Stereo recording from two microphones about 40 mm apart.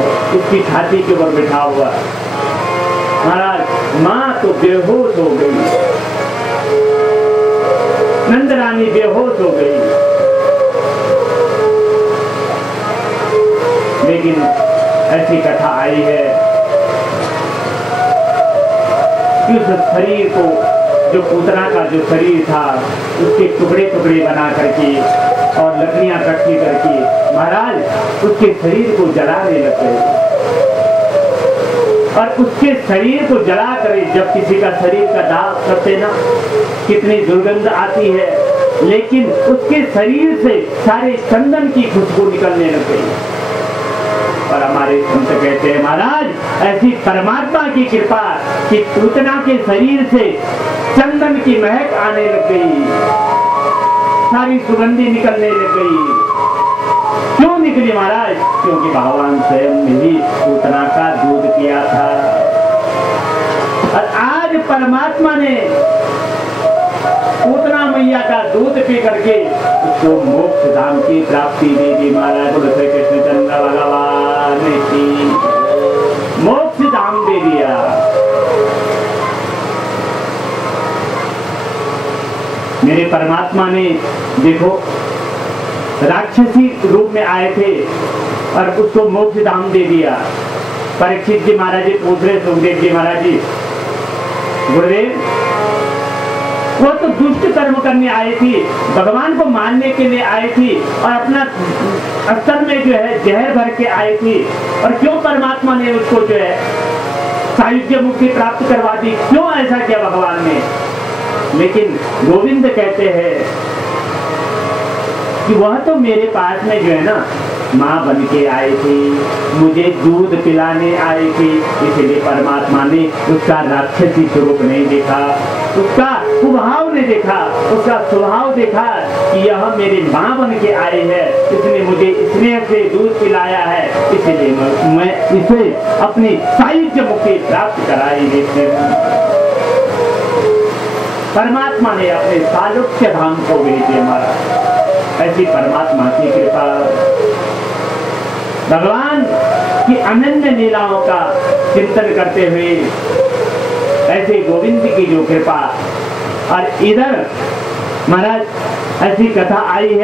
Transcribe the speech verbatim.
उसकी छाती के ऊपर बैठा हुआ। महाराज माँ तो बेहोश हो गई, नंद रानी बेहोश हो गई, लेकिन ऐसी कथा आई है कि उस शरीर को, जो पूतना का जो शरीर था, उसके टुकड़े टुकड़े बना करके और लकड़ियां इकट्ठी करके महाराज उसके शरीर को जलाने लग गए। और उसके शरीर को जला कर, जब किसी का शरीर का दाह करते ना, कितनी दुर्गंध आती है, लेकिन उसके शरीर से सारे चंदन की खुशबू निकलने लग गई। और हमारे संत कहते हैं महाराज ऐसी परमात्मा की कृपा कि पूतना के शरीर से चंदन की महक आने लग गई, सारी सुगंधी निकलने लग गई। क्यों निकली महाराज? क्योंकि भगवान स्वयं ने ही पूतना का दूध किया था। और आज परमात्मा ने पूतना मैया का दूध पी करके उसको मोक्ष धाम की प्राप्ति दे दी। महाराज बोले श्री कृष्णचंद्र भगवान की मोक्ष धाम दे दिया। मेरे परमात्मा ने देखो राक्षसी रूप में आए थे और उसको मोक्ष धाम दे दिया। परीक्षित जी महाराज जी पूछ रहे सुखदेव जी महाराज जी, गुरुदेव वो तो दुष्ट कर्म करने आई थी, भगवान को मानने के लिए आई थी और अपना अस्तर में जो है जहर भर के आई थी, और क्यों परमात्मा ने उसको जो है सायुज्य मुक्ति प्राप्त करवा दी? क्यों ऐसा किया भगवान ने? लेकिन गोविंद कहते हैं कि वह तो मेरे पास में जो है ना माँ बन के आई थी, मुझे दूध पिलाने आई थी, इसलिए परमात्मा ने उसका राक्षसी स्वरूप नहीं देखा, उसका स्वभाव ने देखा, उसका स्वभाव देखा कि यह मेरी माँ बन के आई है, इसने मुझे स्नेह से दूध पिलाया है, इसलिए मैं इसे अपनी सायुज्य मुक्ति प्राप्त कराई देते हूँ। परमात्मा ने अपने सालोक्य धाम को भेजे हमारा। ऐसी परमात्मा की कृपा, भगवान की अनन्य लीलाओं का चिंतन करते हुए ऐसे गोविंद की जो कृपा। और इधर महाराज ऐसी कथा आई है।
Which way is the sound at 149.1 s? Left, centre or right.
Centre.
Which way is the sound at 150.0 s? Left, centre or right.
Centre.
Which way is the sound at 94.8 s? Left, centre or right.
Centre.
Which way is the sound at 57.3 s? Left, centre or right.
Centre.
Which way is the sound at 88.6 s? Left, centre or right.
Centre.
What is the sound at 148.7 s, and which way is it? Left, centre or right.
Speech, centre.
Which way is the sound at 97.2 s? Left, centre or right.
Centre.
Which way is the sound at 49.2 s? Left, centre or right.
Centre.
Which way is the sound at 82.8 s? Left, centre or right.
Centre.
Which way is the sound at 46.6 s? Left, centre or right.
Centre.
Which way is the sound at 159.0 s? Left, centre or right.
Centre.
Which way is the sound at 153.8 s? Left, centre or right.
Centre.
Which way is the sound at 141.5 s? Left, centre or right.
Centre.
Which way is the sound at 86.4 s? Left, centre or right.
Centre.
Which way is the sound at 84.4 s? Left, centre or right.
Centre.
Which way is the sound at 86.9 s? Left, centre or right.
Centre.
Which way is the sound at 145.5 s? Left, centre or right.
Centre.